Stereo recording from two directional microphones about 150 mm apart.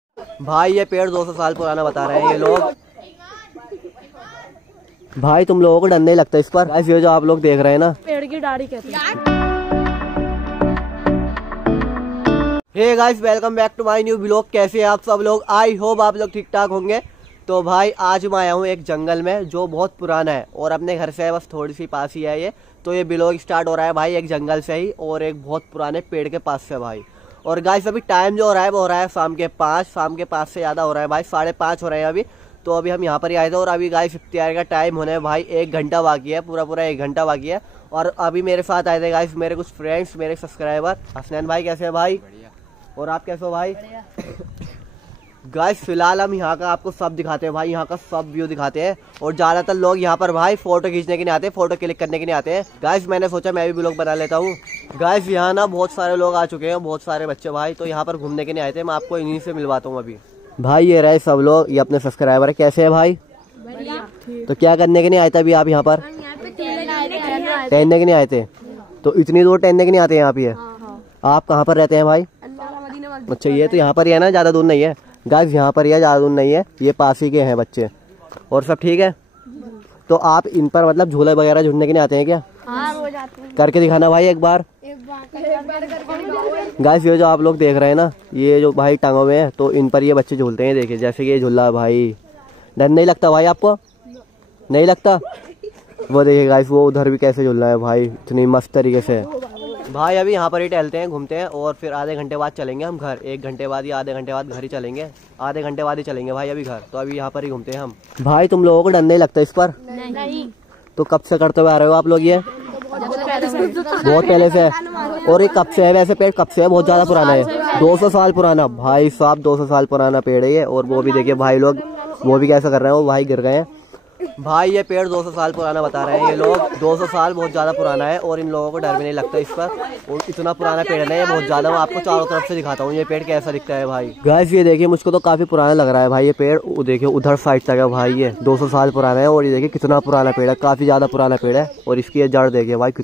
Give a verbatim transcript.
भाई ये पेड़ दो सौ साल पुराना बता रहे हैं ये लोग। भाई तुम लोगों को डर नहीं लगता इस पर? गाइस ये जो आप लोग देख रहे हैं ना, पेड़ की डाली कहते हैं। Hey guys welcome back to my new blog. कैसे हैं आप सब लोग? आई होप आप लोग ठीक ठाक होंगे। तो भाई आज मैं आया हूँ एक जंगल में जो बहुत पुराना है और अपने घर से बस थोड़ी सी पास ही है ये। तो ये ब्लॉग स्टार्ट हो रहा है भाई एक जंगल से ही और एक बहुत पुराने पेड़ के पास से भाई। और गाइस अभी टाइम जो हो रहा है वो हो रहा है शाम के पाँच शाम के पाँच से ज़्यादा हो रहा है भाई, साढ़े पाँच हो रहे हैं अभी। तो अभी हम यहाँ पर ही आए थे और अभी गाइस इफ्तियार का टाइम होने में भाई एक घंटा बाकी है, पूरा पूरा एक घंटा बाकी है। और अभी मेरे साथ आए थे गाइस मेरे कुछ फ्रेंड्स, मेरे सब्सक्राइबर। हसनैन भाई कैसे है भाई? और आप कैसे हो भाई? गाइस फिलहाल हम यहाँ का आपको सब दिखाते हैं भाई, यहाँ का सब व्यू दिखाते हैं। और ज्यादातर लोग यहाँ पर भाई फोटो खींचने के नहीं आते, फोटो क्लिक करने के नहीं आते हैं। गाइस मैंने सोचा मैं भी ब्लॉग बना लेता हूँ। गाइस यहाँ ना बहुत सारे लोग आ चुके हैं, बहुत सारे बच्चे भाई, तो यहाँ पर घूमने के नहीं आए थे। मैं आपको इन्हीं से मिलवाता हूँ अभी। भाई ये रहे सब लोग, ये अपने सब्सक्राइबर है। कैसे है भाई? तो क्या करने के नहीं आए थे अभी आप यहाँ पर? टहलने के नहीं आए थे? तो इतनी दूर टहलने के नहीं आते यहाँ पे? आप कहाँ पर रहते हैं भाई? अच्छा ये तो यहाँ पर ही है ना, ज्यादा दूर नहीं है। गाइस यहाँ पर ही है, ज्यादा दूर नहीं है, ये पास ही के हैं बच्चे। और सब ठीक है? तो आप इन पर मतलब झूले वगैरह झूलने के नहीं आते हैं क्या? हाँ, रोज आते हैं। करके दिखाना भाई एक बार। गाइस ये जो आप लोग देख रहे हैं ना, ये जो भाई टांगों में है, तो इन पर ये बच्चे झूलते हैं। देखिए जैसे कि ये झूला है भाई। डर नहीं लगता भाई आपको? नहीं लगता? वो देखिए गाइस वो उधर भी कैसे झूल रहा है भाई, इतनी मस्त तरीके से। भाई अभी यहाँ पर ही टहलते हैं, घूमते हैं और फिर आधे घंटे बाद चलेंगे हम घर। एक घंटे बाद या आधे घंटे बाद घर ही चलेंगे, आधे घंटे बाद ही चलेंगे भाई अभी घर। तो अभी यहाँ पर ही घूमते हैं हम। भाई तुम लोगों को डर नहीं लगता इस पर? नहीं। तो कब से करते हुए आ रहे हो आप लोग ये? बहुत पहले से है। और ये कब से है वैसे पेड़? कब से है? बहुत ज्यादा पुराना है, दो सौ साल पुराना भाई साहब, दो सौ साल पुराना पेड़ है ये। और वो भी देखिए भाई लोग वो भी कैसा कर रहे हैं, वो भाई गिर गए हैं। भाई ये पेड़ दो सौ साल पुराना बता रहे हैं ये लोग। दो सौ साल बहुत ज़्यादा पुराना है और इन लोगों को डर भी नहीं लगता इस पर। और इतना पुराना पेड़ है ये बहुत ज़्यादा। मैं आपको चारों तरफ से दिखाता हूँ ये पेड़ कैसा दिखता है भाई। गाइस ये देखिए मुझको तो काफ़ी पुराना लग रहा है भाई ये पेड़। देखिए उधर साइड तक है भाई, ये दो सौ साल पुराना है। और ये देखिए कितना पुराना पेड़ है, काफ़ी ज़्यादा पुराना पेड़ है। और इसकी ये जड़ देखिए भाई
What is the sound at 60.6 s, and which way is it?
Speech, 40° left (ahead or behind).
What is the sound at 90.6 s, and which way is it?
Speech, 10° left (ahead or behind).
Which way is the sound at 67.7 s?
25° left (ahead or behind).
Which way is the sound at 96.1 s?
30° left (ahead or behind).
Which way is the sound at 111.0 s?
25° left (ahead or behind).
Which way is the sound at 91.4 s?
35° left (ahead or behind).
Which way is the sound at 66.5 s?
35° right (ahead or behind).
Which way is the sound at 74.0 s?
5° left (ahead or behind).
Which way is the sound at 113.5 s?
20° left (ahead or behind).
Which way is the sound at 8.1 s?
5° right (ahead or behind).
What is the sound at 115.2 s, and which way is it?
Speech, 30° left (ahead or behind).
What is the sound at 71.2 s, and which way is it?
Speech, 35° left (ahead or behind).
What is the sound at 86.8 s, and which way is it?
A man's voice, 35° left (ahead or behind).